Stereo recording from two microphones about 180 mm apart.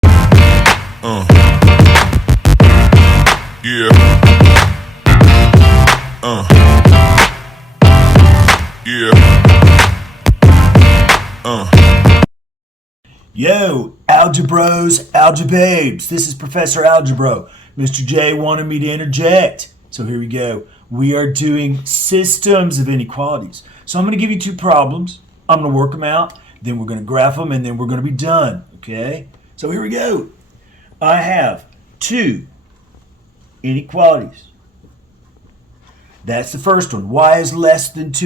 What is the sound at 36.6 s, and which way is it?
Speech, 30° right (ahead or behind).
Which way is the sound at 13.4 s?
40° right (ahead or behind).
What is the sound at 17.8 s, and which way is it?
A man's voice, 25° right (ahead or behind).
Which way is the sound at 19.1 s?
30° right (ahead or behind).